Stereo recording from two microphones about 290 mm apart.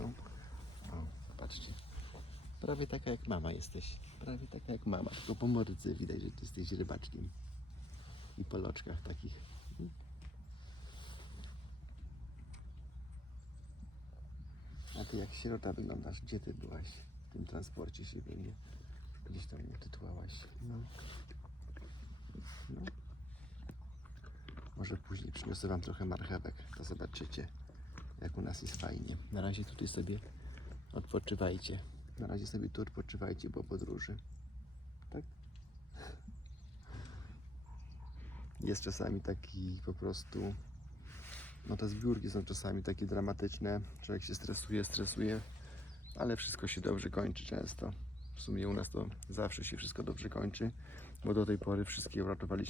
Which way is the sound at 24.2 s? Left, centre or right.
Centre.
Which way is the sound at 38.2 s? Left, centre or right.
Centre.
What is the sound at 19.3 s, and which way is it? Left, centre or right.
Speech, centre.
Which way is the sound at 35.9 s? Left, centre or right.
Centre.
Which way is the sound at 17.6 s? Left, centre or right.
Centre.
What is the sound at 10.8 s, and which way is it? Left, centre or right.
Boat, centre.